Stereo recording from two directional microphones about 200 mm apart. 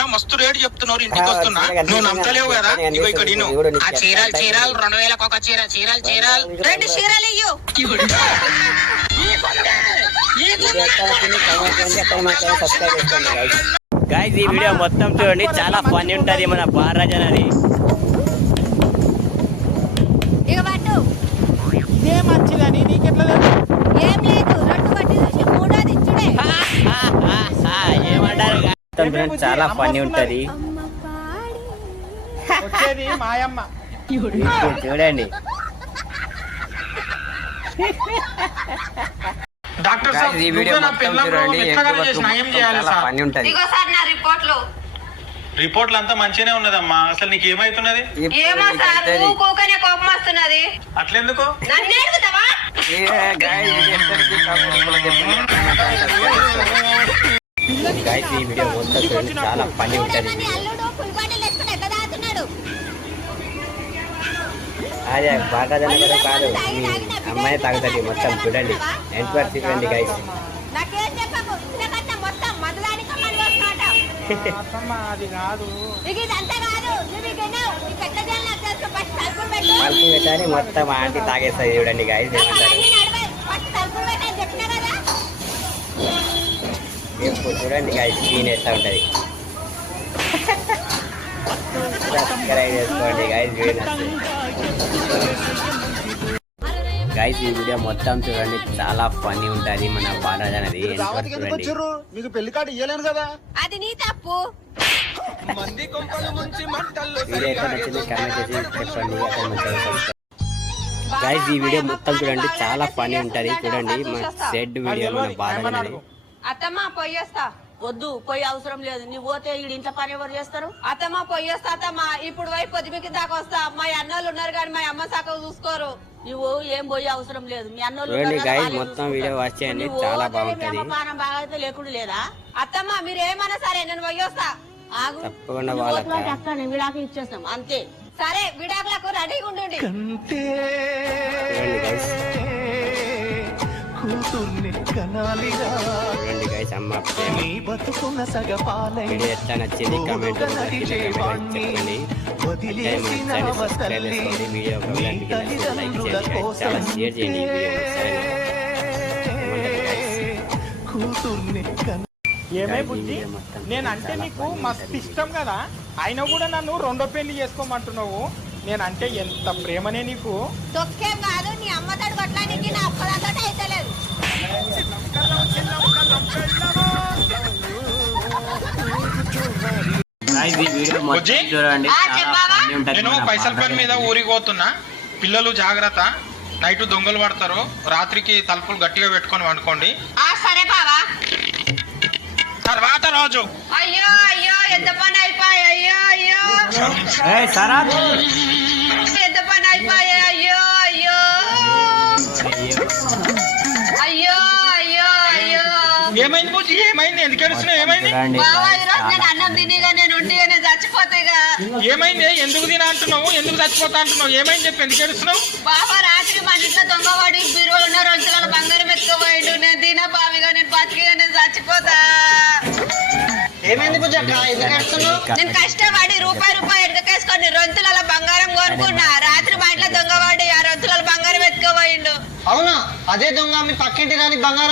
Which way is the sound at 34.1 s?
Centre (ahead or behind).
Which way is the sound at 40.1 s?
10° right (ahead or behind).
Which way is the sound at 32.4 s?
5° right (ahead or behind).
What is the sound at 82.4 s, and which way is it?
Vehicle, centre (ahead or behind).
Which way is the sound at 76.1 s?
Centre (ahead or behind).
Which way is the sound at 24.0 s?
Centre (ahead or behind).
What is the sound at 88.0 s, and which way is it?
Speech, 10° right (ahead or behind).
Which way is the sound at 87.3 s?
Centre (ahead or behind).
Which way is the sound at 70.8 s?
Centre (ahead or behind).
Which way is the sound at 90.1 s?
Centre (ahead or behind).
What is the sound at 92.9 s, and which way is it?
Speech, centre (ahead or behind).